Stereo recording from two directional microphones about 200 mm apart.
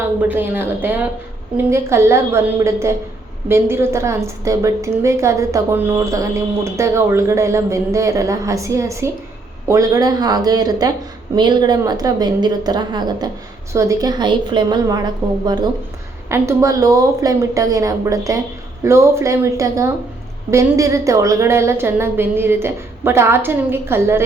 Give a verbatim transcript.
ಆಗಿಬಿಟ್ರೆ ಏನಾಗುತ್ತೆ, ನಿಮಗೆ ಕಲ್ಲರ್ ಬಂದುಬಿಡುತ್ತೆ, ಬೆಂದಿರೋ ಥರ ಅನಿಸುತ್ತೆ. ಬಟ್ ತಿನ್ನಬೇಕಾದ್ರೆ ತಗೊಂಡು ನೋಡಿದಾಗ ನೀವು ಮುರಿದಾಗ ಒಳಗಡೆ ಎಲ್ಲ ಬೆಂದೇ ಇರೋಲ್ಲ, ಹಸಿ ಹಸಿ ಒಳಗಡೆ ಹಾಗೇ ಇರುತ್ತೆ, ಮೇಲ್ಗಡೆ ಮಾತ್ರ ಬೆಂದಿರೋ ಥರ ಆಗುತ್ತೆ. ಸೊ ಅದಕ್ಕೆ ಹೈ ಫ್ಲೇಮಲ್ಲಿ ಮಾಡೋಕ್ಕೆ ಹೋಗಬಾರ್ದು. ಆ್ಯಂಡ್ ತುಂಬ ಲೋ ಫ್ಲೇಮ್ ಇಟ್ಟಾಗ ಏನಾಗ್ಬಿಡುತ್ತೆ, ಲೋ ಫ್ಲೇಮ್ ಇಟ್ಟಾಗ ಬೆಂದಿರುತ್ತೆ, ಒಳಗಡೆ ಎಲ್ಲ ಚೆನ್ನಾಗಿ ಬೆಂದಿರುತ್ತೆ, ಬಟ್ ಆಚೆ ನಿಮಗೆ ಕಲ್ಲರೇ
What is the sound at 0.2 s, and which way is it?
A woman's voice, 10° right (ahead or behind).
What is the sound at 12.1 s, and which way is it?
A woman's voice, 20° right (ahead or behind).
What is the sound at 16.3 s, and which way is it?
A woman's voice, 15° right (ahead or behind).